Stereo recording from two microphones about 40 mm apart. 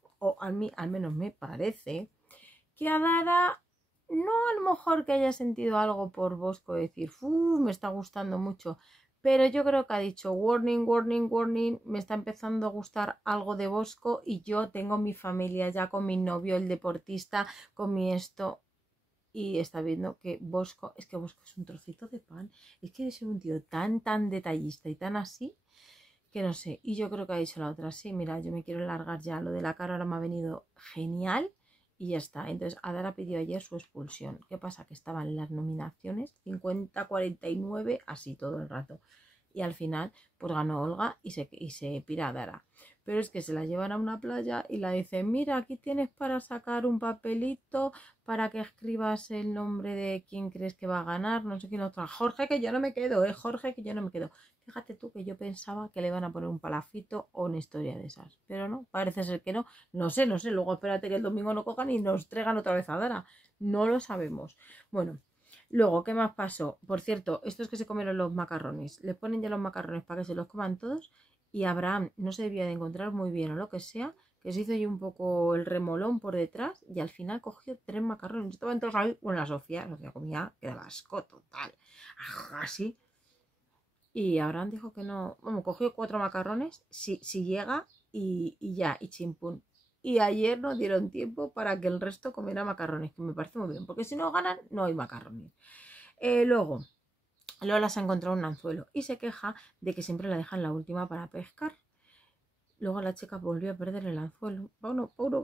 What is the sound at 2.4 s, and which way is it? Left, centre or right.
Female singing, left.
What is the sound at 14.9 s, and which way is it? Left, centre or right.
Speech, left.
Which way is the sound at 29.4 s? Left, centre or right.
Centre.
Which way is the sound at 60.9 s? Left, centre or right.
Left.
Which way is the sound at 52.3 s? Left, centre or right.
Centre.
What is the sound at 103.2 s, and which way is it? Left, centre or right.
Speech, left.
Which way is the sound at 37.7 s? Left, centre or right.
Left.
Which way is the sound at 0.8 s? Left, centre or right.
Centre.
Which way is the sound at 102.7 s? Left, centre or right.
Left.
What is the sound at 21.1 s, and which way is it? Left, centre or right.
Speech, left.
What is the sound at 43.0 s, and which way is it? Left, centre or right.
Speech, left.